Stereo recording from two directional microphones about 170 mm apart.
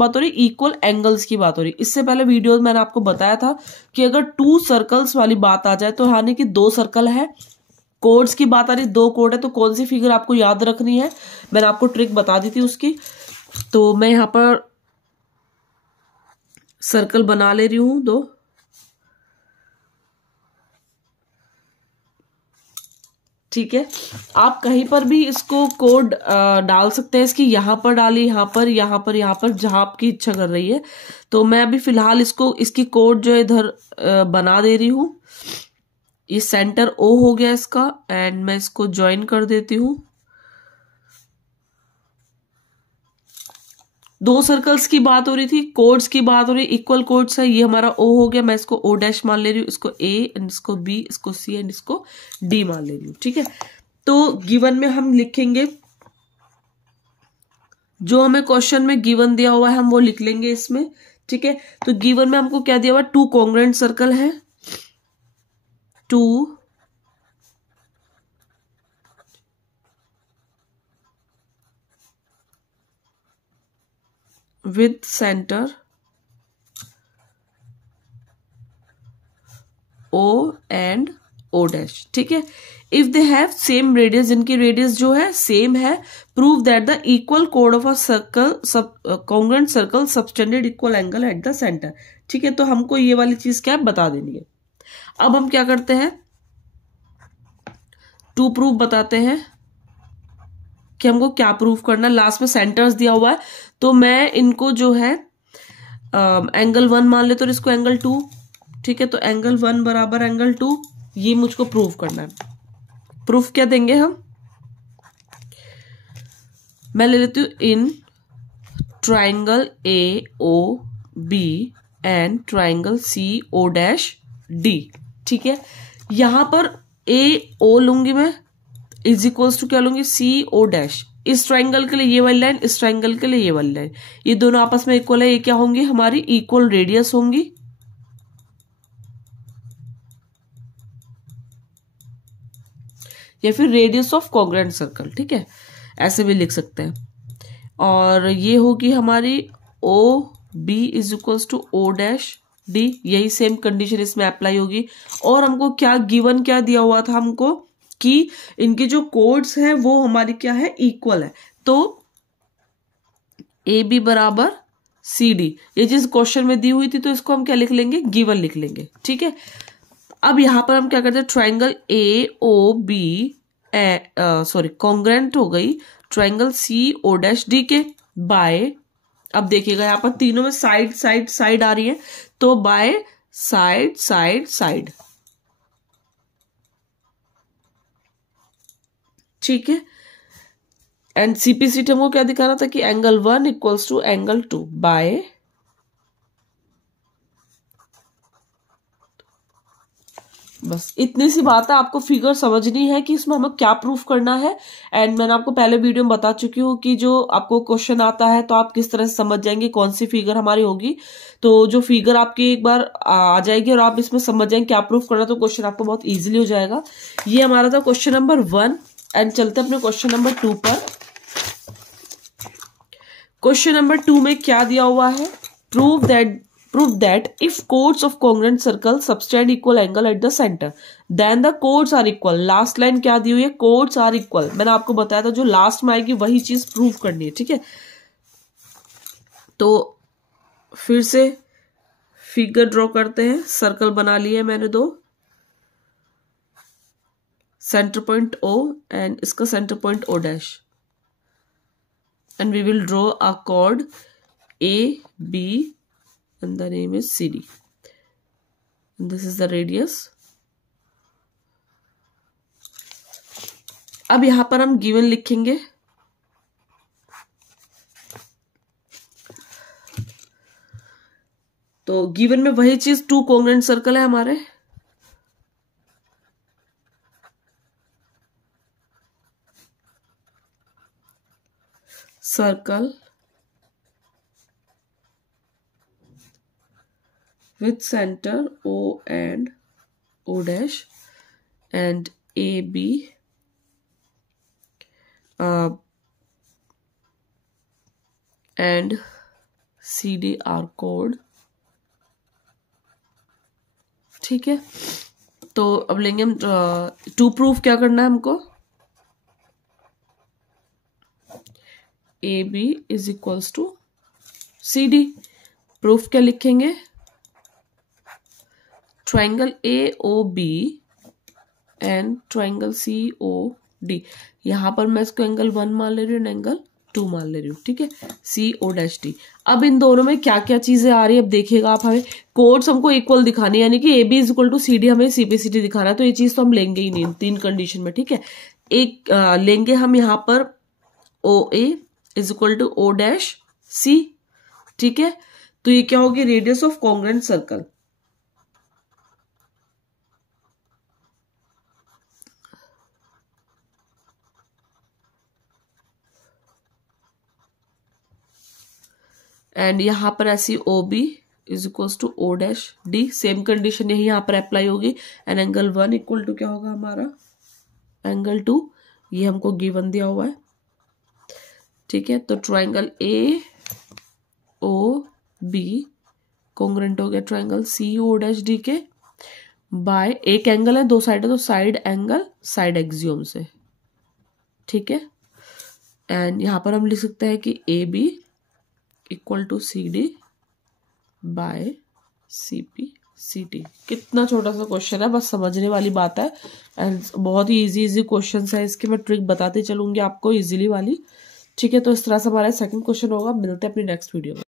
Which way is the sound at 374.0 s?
40° left (ahead or behind).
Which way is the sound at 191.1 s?
45° left (ahead or behind).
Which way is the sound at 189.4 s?
60° left (ahead or behind).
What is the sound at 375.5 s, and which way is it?
Speech, 60° left (ahead or behind).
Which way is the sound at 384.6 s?
55° left (ahead or behind).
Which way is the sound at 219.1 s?
35° left (ahead or behind).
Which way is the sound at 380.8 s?
50° left (ahead or behind).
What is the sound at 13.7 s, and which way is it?
Speech, 55° left (ahead or behind).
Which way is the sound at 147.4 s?
60° left (ahead or behind).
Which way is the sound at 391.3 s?
55° left (ahead or behind).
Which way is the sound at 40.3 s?
60° left (ahead or behind).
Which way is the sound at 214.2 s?
40° left (ahead or behind).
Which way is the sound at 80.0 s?
65° left (ahead or behind).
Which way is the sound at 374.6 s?
60° left (ahead or behind).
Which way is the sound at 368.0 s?
50° left (ahead or behind).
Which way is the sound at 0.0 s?
40° left (ahead or behind).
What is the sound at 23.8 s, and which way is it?
Speech, 35° left (ahead or behind).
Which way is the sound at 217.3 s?
45° left (ahead or behind).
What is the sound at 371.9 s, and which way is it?
Speech, 55° left (ahead or behind).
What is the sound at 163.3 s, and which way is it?
Speech, 60° left (ahead or behind).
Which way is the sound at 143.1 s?
50° left (ahead or behind).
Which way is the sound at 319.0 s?
60° left (ahead or behind).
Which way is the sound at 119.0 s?
60° left (ahead or behind).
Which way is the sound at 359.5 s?
60° left (ahead or behind).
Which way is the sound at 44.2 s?
50° left (ahead or behind).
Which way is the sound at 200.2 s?
30° left (ahead or behind).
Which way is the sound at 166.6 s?
50° left (ahead or behind).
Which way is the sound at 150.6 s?
60° left (ahead or behind).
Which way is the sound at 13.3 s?
30° left (ahead or behind).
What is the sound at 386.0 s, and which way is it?
Speech, 65° left (ahead or behind).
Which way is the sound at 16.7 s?
60° left (ahead or behind).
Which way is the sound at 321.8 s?
60° left (ahead or behind).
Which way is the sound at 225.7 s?
45° left (ahead or behind).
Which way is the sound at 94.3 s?
45° left (ahead or behind).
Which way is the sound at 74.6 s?
60° left (ahead or behind).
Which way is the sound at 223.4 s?
55° left (ahead or behind).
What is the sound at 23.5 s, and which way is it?
Speech, 40° left (ahead or behind).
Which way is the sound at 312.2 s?
55° left (ahead or behind).